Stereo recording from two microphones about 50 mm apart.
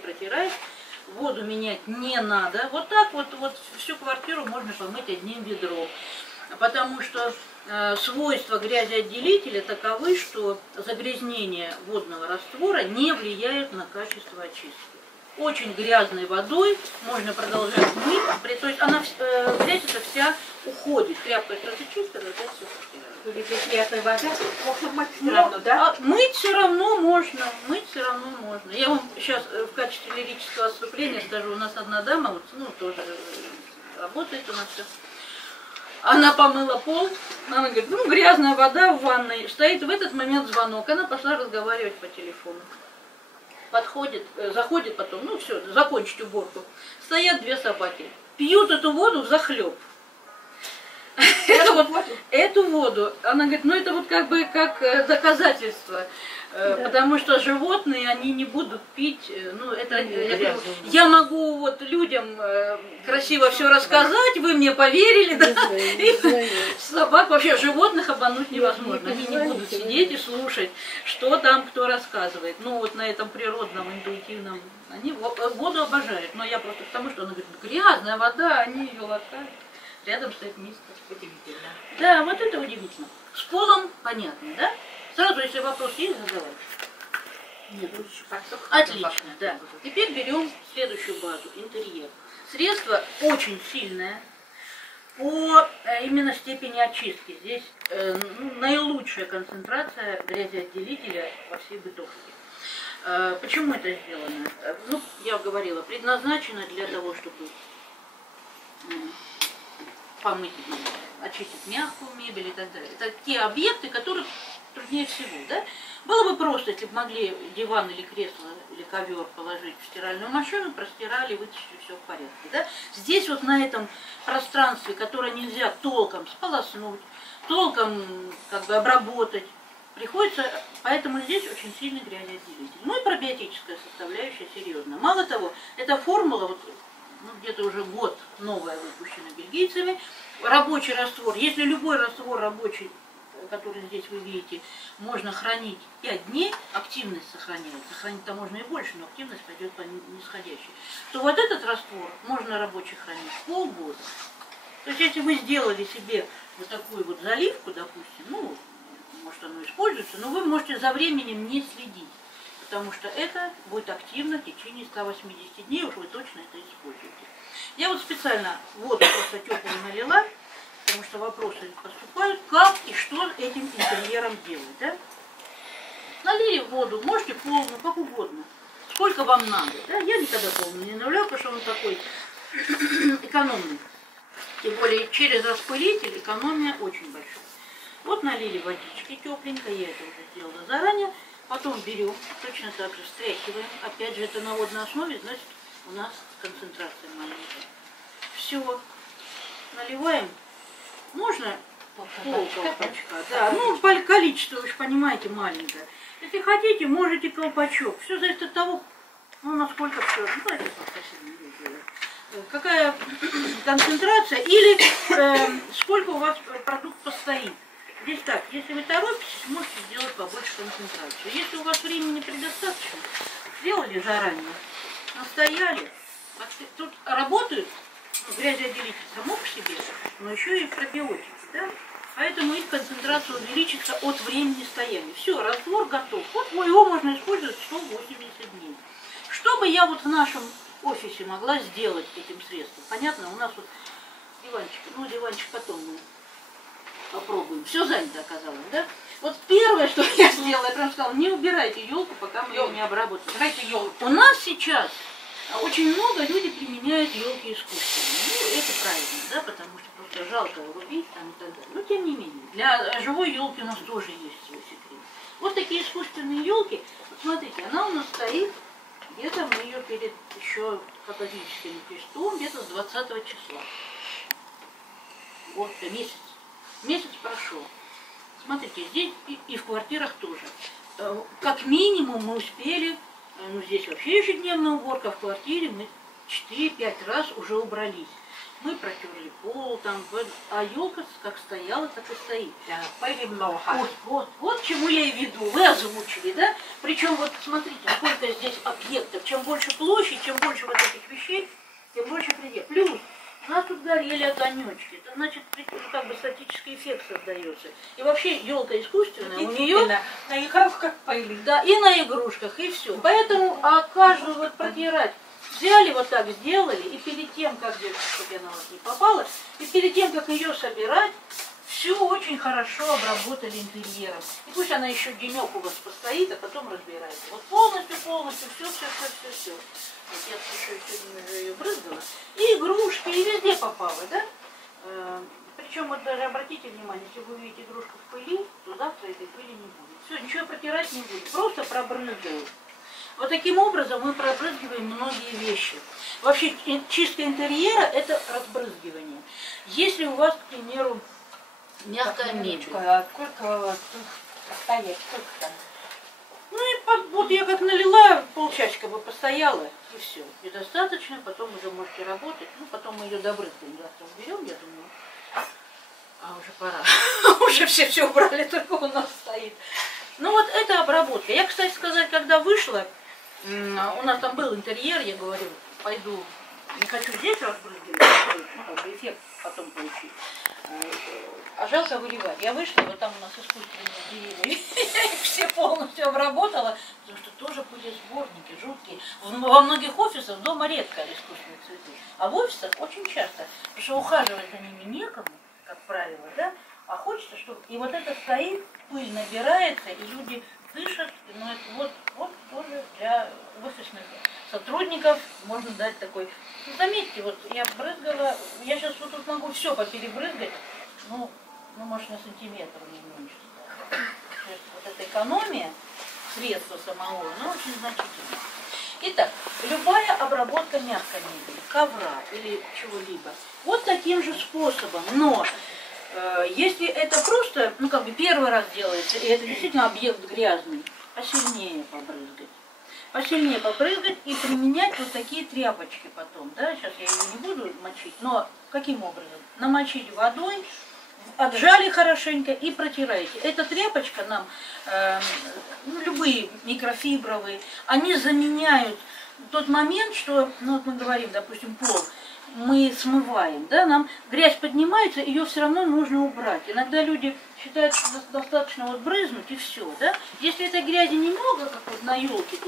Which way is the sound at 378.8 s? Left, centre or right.
Centre.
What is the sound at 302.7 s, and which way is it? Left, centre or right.
A woman's voice, centre.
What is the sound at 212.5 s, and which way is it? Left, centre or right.
Speech, centre.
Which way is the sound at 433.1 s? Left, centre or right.
Centre.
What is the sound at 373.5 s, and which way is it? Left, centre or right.
Speech, centre.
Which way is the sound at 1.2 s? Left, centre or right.
Centre.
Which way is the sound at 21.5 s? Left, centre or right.
Centre.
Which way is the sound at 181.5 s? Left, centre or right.
Centre.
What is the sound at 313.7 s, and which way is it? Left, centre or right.
A woman's voice, centre.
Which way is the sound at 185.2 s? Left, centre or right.
Centre.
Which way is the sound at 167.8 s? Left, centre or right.
Centre.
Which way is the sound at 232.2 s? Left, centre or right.
Centre.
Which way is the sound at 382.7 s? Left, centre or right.
Centre.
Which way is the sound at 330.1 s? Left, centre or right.
Centre.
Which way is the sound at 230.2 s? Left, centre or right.
Centre.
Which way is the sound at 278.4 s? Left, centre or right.
Centre.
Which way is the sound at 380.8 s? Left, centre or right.
Centre.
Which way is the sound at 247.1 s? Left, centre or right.
Centre.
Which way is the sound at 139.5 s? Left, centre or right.
Centre.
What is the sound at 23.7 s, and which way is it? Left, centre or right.
Speech, centre.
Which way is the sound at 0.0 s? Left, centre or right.
Centre.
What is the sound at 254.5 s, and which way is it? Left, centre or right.
Speech, centre.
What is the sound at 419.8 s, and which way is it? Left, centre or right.
A woman's voice, centre.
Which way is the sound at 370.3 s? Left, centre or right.
Centre.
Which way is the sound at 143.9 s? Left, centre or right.
Centre.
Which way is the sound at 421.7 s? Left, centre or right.
Centre.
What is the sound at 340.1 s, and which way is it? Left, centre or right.
Speech, centre.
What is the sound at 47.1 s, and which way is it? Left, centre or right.
A woman's voice, centre.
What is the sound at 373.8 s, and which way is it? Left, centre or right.
Speech, centre.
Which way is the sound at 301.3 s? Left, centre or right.
Centre.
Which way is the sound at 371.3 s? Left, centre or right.
Centre.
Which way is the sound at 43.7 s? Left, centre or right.
Centre.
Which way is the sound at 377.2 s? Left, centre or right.
Centre.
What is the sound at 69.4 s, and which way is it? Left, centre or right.
Speech, centre.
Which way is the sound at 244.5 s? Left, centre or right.
Centre.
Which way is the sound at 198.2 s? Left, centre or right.
Centre.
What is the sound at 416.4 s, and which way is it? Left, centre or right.
A woman's voice, centre.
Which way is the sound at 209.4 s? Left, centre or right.
Centre.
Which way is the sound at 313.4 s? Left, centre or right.
Centre.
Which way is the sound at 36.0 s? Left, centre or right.
Centre.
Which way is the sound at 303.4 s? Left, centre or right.
Centre.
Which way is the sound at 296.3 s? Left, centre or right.
Centre.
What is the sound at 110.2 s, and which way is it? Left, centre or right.
Speech, centre.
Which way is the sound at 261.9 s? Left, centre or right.
Centre.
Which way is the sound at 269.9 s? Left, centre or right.
Centre.